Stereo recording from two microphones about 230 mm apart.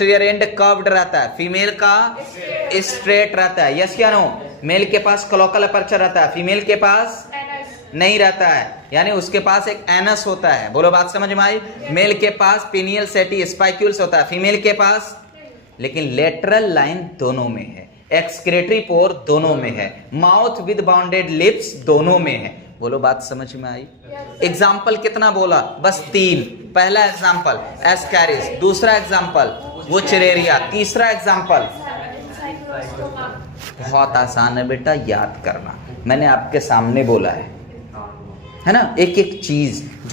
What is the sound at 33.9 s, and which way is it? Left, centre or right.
A woman's voice, left.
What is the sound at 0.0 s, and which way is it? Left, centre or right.
A man's voice, left.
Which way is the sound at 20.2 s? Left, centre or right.
Left.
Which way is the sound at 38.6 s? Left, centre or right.
Left.